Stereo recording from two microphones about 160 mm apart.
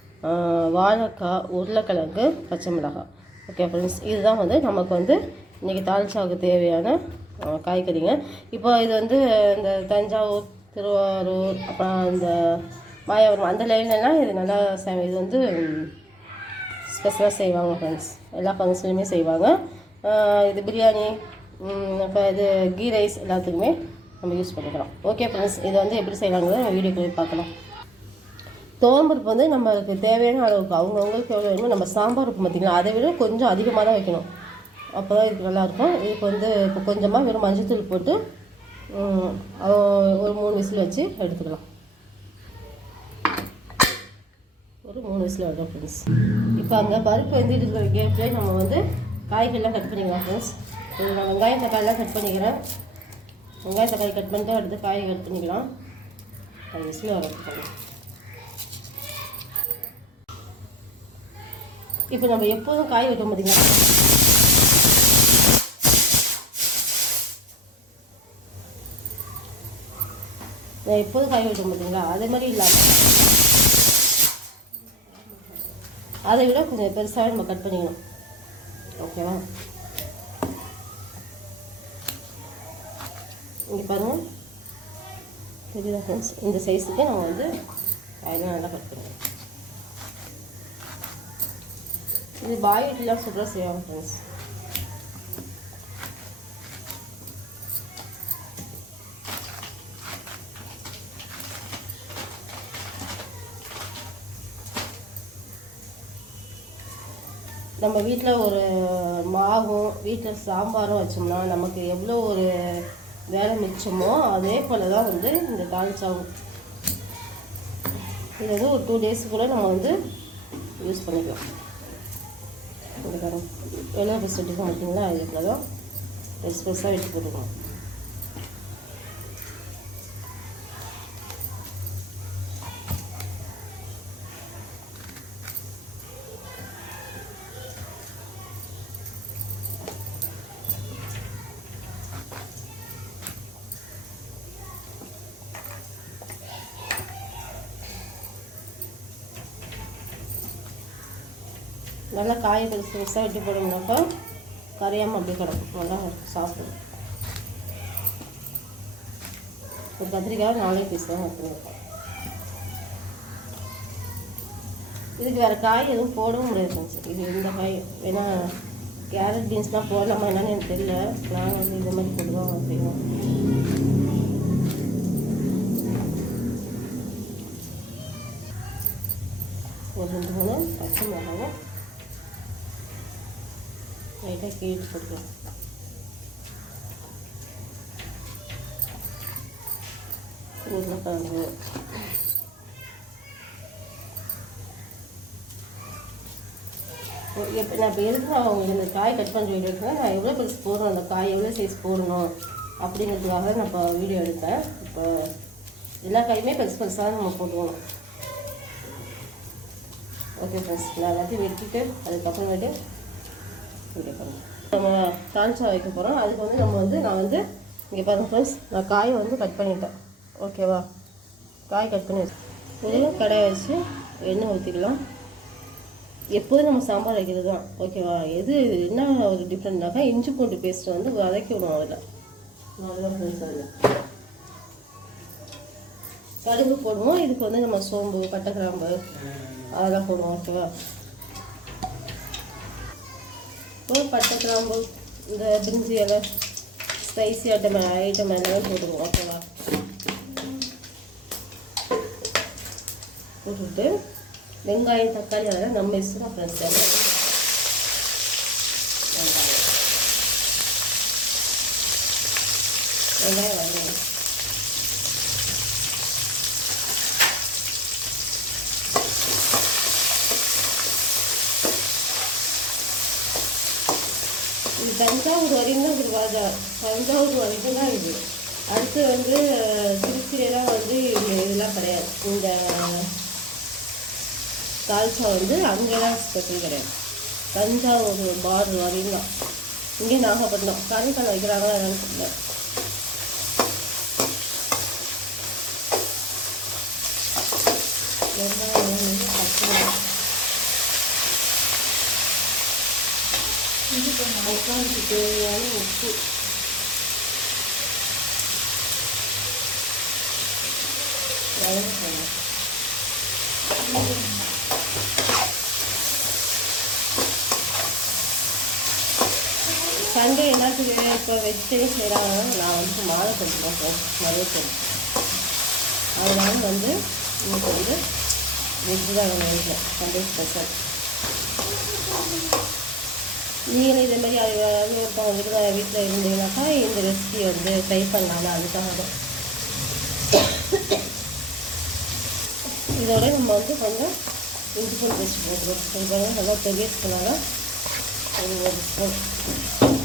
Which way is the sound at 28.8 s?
25° right (ahead or behind).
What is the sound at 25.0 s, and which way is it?
A woman's voice, centre (ahead or behind).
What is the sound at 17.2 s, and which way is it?
Speech, 5° right (ahead or behind).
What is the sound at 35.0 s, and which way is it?
A woman's voice, 25° right (ahead or behind).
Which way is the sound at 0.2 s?
Centre (ahead or behind).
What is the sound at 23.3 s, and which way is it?
A woman's voice, 5° left (ahead or behind).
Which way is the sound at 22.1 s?
Centre (ahead or behind).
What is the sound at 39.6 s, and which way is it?
A woman's voice, 25° right (ahead or behind).